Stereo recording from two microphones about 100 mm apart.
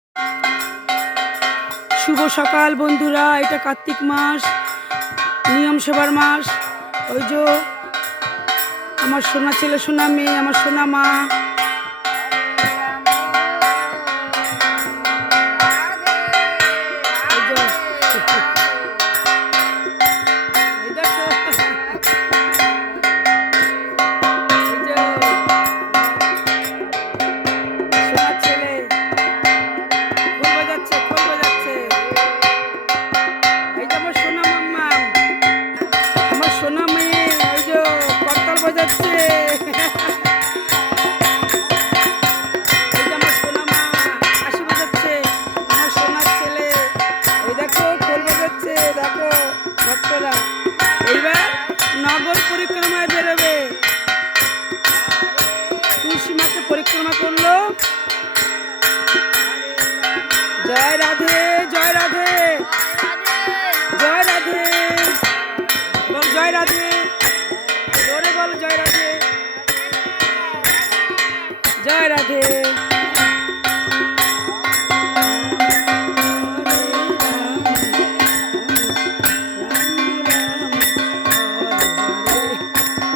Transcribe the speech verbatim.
শুভ সকাল বন্ধুরা, এটা কার্তিক মাস, নিয়ম সেবার মাস। ওই যে আমার সোনা ছেলে, সোনা মেয়ে, আমার সোনা মা, এইবার নগর পরিক্রমায় বেরোবে। তুলসী মাকে পরিক্রমা করলো। জয় রাধে, জয় রাধে, জয় রাধে, বল জয় রাধে, জোরে বল জয় রাধে, জয় রাধে।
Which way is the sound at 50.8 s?
Centre (ahead or behind).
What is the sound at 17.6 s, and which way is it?
Music, 30° left (ahead or behind).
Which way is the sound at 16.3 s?
15° left (ahead or behind).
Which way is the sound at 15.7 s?
25° left (ahead or behind).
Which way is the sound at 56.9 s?
70° right (ahead or behind).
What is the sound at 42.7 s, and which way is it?
Music, 10° right (ahead or behind).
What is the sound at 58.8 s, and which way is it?
Music, 20° right (ahead or behind).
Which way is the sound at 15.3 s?
40° left (ahead or behind).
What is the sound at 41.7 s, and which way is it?
Music, 75° right (ahead or behind).